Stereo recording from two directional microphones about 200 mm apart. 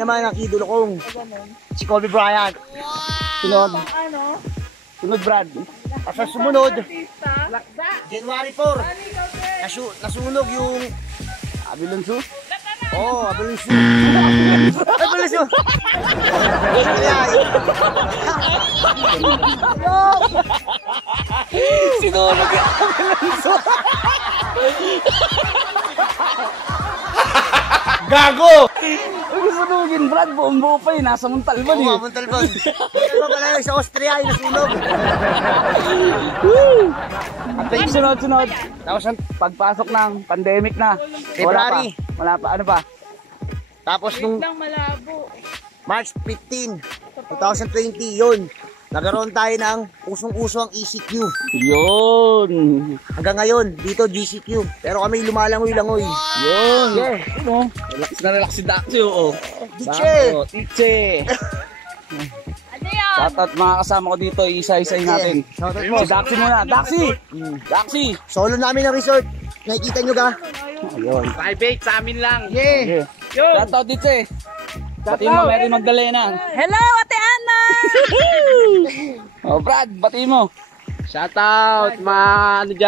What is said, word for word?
Naman ang idolo kong si Kobe Bryant. Sunod. Sunod Brad. Sa sumunod, January four, nasu nasunog yung Abilonso. Oh, Abilonso. Abilonso. Sinunog yung Abilonso. Gago! Sunugin Brad, buong buo pa eh, nasa Montalban eh. Oo, Montalban. Ito pala sa Austria ay nasunog. At yung sunod-sunod, tapos pagpasok ng pandemic na. February. Wala pa, ano pa? Tapos nung March fifteenth, twenty twenty, yun. Nagkaroon tayo ng usong-uso ang E C Q. Yun. Hanggang ngayon, dito G C Q. Pero kami lumalangoy-langoy. Yun. Yeah. Ano? Relax na relax si Daxi, oo. Tiche. Tiche. Shoutout mga kasama ko dito, isa-isahin natin. Shoutout mo. Si Daxi muna. Daxi. Daxi. Solo namin ang resort. Nakikita nyo ka? Ayun. Private sa amin lang. Yeah. Shoutout Tiche. Batiin mo, Mary Magdalena. Hello, Ate Ana! Oh, Brad, batiin mo. Shoutout, mga ano dyan.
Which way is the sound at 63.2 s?
15° right (ahead or behind).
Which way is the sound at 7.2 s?
55° left (ahead or behind).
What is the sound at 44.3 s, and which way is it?
Music, 55° left (ahead or behind).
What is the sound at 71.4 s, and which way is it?
Speech, 10° left (ahead or behind).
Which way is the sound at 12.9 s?
25° right (ahead or behind).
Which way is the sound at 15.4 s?
25° right (ahead or behind).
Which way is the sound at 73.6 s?
25° right (ahead or behind).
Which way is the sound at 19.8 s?
Centre (ahead or behind).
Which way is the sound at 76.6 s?
Centre (ahead or behind).